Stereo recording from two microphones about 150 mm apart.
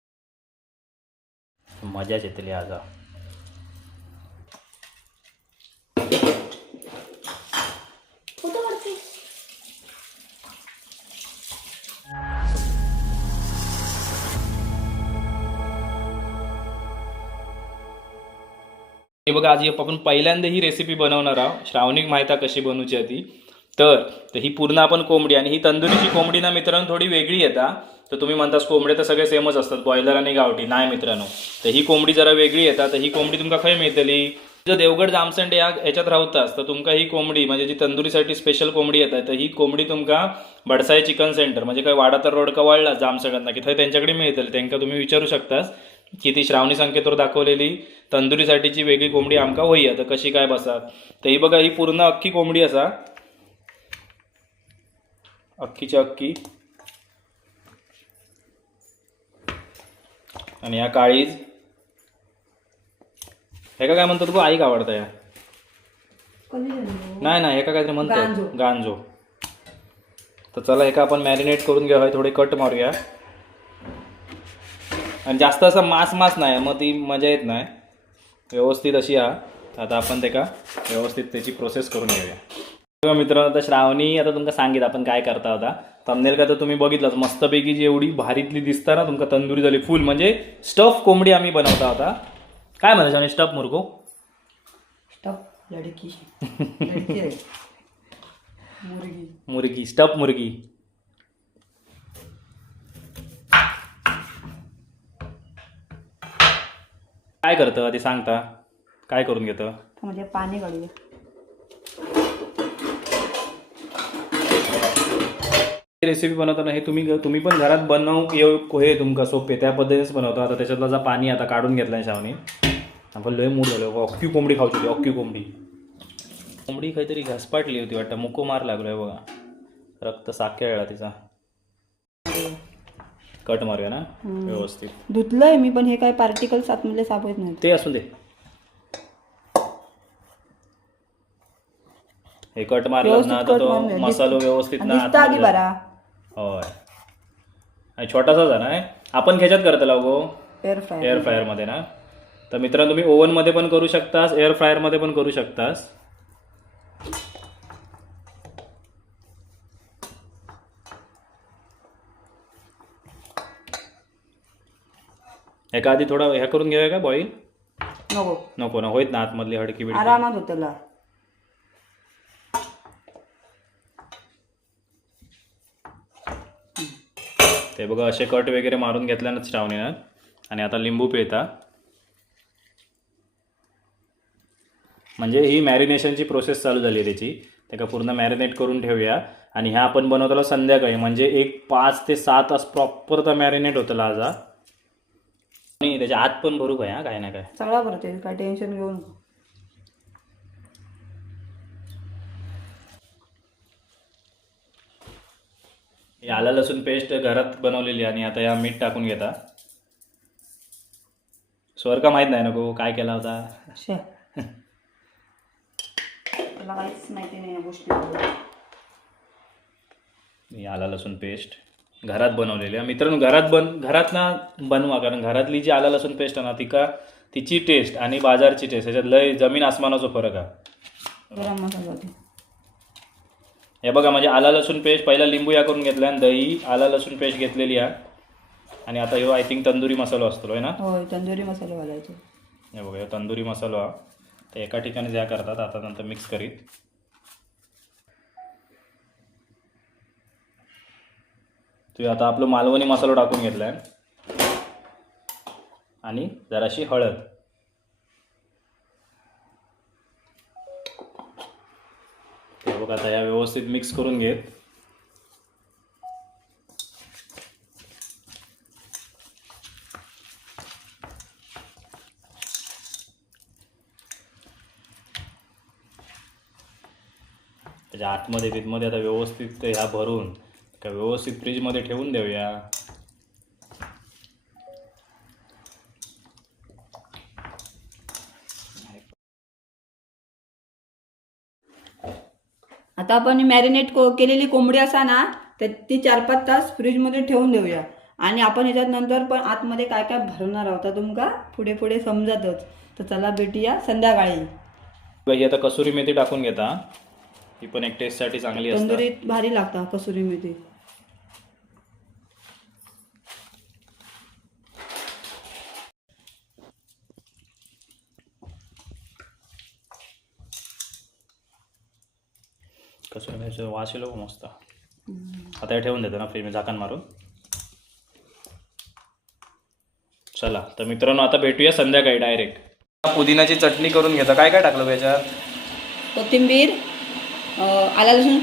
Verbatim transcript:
मजाच येतली आज. हे बघा, आज आपण पहिल्यांदा ही रेसिपी बनवणार आहोत. श्रावणीक माहिती कशी बनवची ती. तर ही पूर्ण आपण कोंबडी, आणि ही तंदुरीची कोंबडी ना मित्रांनो थोडी वेगळी येता. तर तुम्ही म्हणतास कोंबडे तर सगळे सेमच असतात, बॉयलर आणि गावठी. नाही मित्रांनो, तर ही कोंबडी जरा वेगळी येतात. तर ही कोंबडी तुमका खंय मिळतली. जर देवगड जामसंडे या ह्याच्यात राहतास तर तुमका ही कोंबडी म्हणजे जी तंदुरीसाठी स्पेशल कोंबडी येतात, तर ही कोंबडी तुमका भडसाई चिकन सेंटर म्हणजे काय वाडातर रोड कवळला जामसंडांना की थंय त्यांच्याकडे मिळतली. त्यांना तुम्ही विचारू शकतास की ती श्रावणी संकेतवर दाखवलेली तंदुरीसाठीची वेगळी कोंबडी आमका होईया तर कशी काय बसा. तर ही बघा, ही पूर्ण अख्खी कोंबडी असा, अख्खीच्या अख्खी. आणि या काळीज हे का काय म्हणतात गो, आई का आवडतं या. नाही नाही हे का काहीतरी म्हणतात गांजो. तर चला हे का आपण मॅरिनेट करून घ्या, थोडे कट मारूया. आणि जास्त असं मांस मांस नाही मग ती मजा येत नाही. व्यवस्थित अशी हा. आता आपण ते का व्यवस्थित त्याची प्रोसेस करून घेऊया. बघा मित्रांनो, आता श्रावणी आता तुमका सांगितलं आपण काय करता होता. थंबनेल का तर तुम्ही बघितलंच, मस्तपैकी जी एवढी भारीतली दिसता ना तुमका तंदुरी झाली फुल, म्हणजे स्टफ कोंबडी आम्ही बनवता होता. काय म्हणायचं आणि स्टफ मुर्गो स्टफ लडकी मुर्गी मुर्गी स्टफ मुर्गी. काय करतं आधी सांगता, काय करून घेतं. म्हणजे पाणी काढूया. रेसिपी बनवताना हे तुम्ही तुम्ही पण घरात बनवू हे तुमका सोपे त्या पद्धतीनेच बनवतो. आता त्याच्यातला जा पाणी आता काढून घेतलाय श्रावणी. आपण लय मूड झालो, अख्खी कोंबडी खाऊची होती. अख्खी कोंबडी कोंबडी काहीतरी घासपाटली होती वाटतं, मुको मार लागलोय बघा, रक्त साकेळला तिचा. कट मारूया ना व्यवस्थित. धुतलंय मी पण हे काय पार्टिकल्स आतमधले साफ होत नाही ते असू दे. हे कट मारलं ना तर तो मसालो व्यवस्थित ना होय. आणि छोटासा झाला आहे. आपण ह्याच्यात करतला गो एअर फ्रायर एअर फ्रायर मध्ये ना. तर मित्रांनो तुम्ही ओव्हन मध्ये पण करू शकतास, एअर फ्रायर मध्ये पण करू शकतास. एका आधी थोडा ह्या करून घेऊया का बॉईल. नको नको ना होईत ना आतमधली हडकी बिडकी आरामात होतला. ते बघा असे कट वगैरे मारून घेतल्यानंच श्रावणीनं. आणि आता लिंबू पिळता. म्हणजे ही मॅरिनेशनची प्रोसेस चालू झाली आहे त्याची. त्याला पूर्ण मॅरिनेट करून ठेवूया. आणि ह्या आपण बनवताला संध्याकाळी, म्हणजे एक पाच ते सात तास प्रॉपर तर मॅरिनेट होतं आज. आणि त्याच्या आत पण भरू काय, काय ना काय सगळा भरते, काय टेन्शन घेऊ नको. ही आलं लसूण पेस्ट घरात बनवलेली आणि आता या मीठ टाकून घेता. स्वर का माहित नाही नको काय केला होता, मला काहीच माहिती नाही या गोष्टी. आलं लसूण पेस्ट घरात बनवलेली मित्रांनो. घरात बन घरात ना बनवा, कारण घरातली जी आलं लसूण पेस्ट आहे ना तिका तिची टेस्ट आणि बाजारची टेस्ट ह्याच्यात लय जमीन आसमानाचा फरक आहे. गरम मसाला हे बघा, म्हणजे आला लसूण पेस्ट पहिला लिंबू या करून घेतला आणि दही आला लसूण पेस्ट घेतलेली आहे. आणि आता ह्यो आय थिंक तंदुरी मसाला असतो आहे ना. होय, तंदुरी मसाला घालायचो. हे बघा, तंदुरी मसाला हा ते एका ठिकाणी ज्या करतात, आता नंतर मिक्स करीत. तू आता आपलं मालवणी मसाला टाकून घेतलाय आणि जराशी हळद. ते बघा, आता या व्यवस्थित मिक्स करून घेत. त्याच्या आतमध्ये बीतमध्ये आता व्यवस्थित ह्या भरून का व्यवस्थित फ्रीजमध्ये ठेवून देऊया. आता आपण मॅरिनेट केलेली कोंबडी असा ना तर ती चार पाच तास फ्रीजमध्ये ठेवून देऊया. आणि आपण ह्याच्यात नंतर पण आतमध्ये काय काय भरणार आहोत तुमका पुढे पुढे समजतच. तर चला भेटूया संध्याकाळी. बाई आता कसुरी मेथी टाकून घेता, ही पण एक टेस्टसाठी चांगली असते. तंदुरीत भारी लागता कसुरी मेथी. कसुरी मेथीचा वास येलो मस्त. आता हे ठेवून देतो ना फ्रीजमध्ये झाकण मारून. चला तर मित्रांनो आता भेटूया संध्याकाळी डायरेक्ट. पुदिनाची चटणी करून घेता. काय काय टाकलं याच्यात? कोथिंबीर, आला लसूण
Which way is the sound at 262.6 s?
30° right (ahead or behind).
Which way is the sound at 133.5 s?
15° left (ahead or behind).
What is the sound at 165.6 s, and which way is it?
Speech, 5° right (ahead or behind).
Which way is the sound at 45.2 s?
10° left (ahead or behind).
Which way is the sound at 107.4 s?
10° left (ahead or behind).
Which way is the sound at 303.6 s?
50° right (ahead or behind).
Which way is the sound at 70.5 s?
10° right (ahead or behind).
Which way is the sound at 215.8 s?
25° right (ahead or behind).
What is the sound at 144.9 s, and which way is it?
Speech, 20° right (ahead or behind).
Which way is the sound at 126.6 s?
10° left (ahead or behind).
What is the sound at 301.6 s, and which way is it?
Speech, 55° right (ahead or behind).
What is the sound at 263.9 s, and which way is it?
Speech, 25° right (ahead or behind).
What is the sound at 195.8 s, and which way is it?
Speech, 5° right (ahead or behind).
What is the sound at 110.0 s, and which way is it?
Speech, centre (ahead or behind).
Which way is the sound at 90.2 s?
15° left (ahead or behind).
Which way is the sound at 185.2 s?
20° right (ahead or behind).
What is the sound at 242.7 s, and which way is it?
A man's voice, 10° left (ahead or behind).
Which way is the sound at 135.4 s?
45° right (ahead or behind).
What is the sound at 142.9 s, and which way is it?
Speech, 5° right (ahead or behind).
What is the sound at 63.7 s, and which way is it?
Speech, 10° right (ahead or behind).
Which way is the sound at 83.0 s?
10° left (ahead or behind).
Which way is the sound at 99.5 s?
25° left (ahead or behind).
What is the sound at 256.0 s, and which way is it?
Speech, 5° left (ahead or behind).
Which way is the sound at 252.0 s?
15° left (ahead or behind).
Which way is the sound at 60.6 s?
10° right (ahead or behind).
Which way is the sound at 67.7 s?
10° right (ahead or behind).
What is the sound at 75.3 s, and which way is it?
Speech, 15° right (ahead or behind).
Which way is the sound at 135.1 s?
45° right (ahead or behind).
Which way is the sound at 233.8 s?
5° left (ahead or behind).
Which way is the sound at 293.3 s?
40° right (ahead or behind).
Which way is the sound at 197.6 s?
15° right (ahead or behind).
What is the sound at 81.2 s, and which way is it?
Speech, 25° right (ahead or behind).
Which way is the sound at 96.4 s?
20° left (ahead or behind).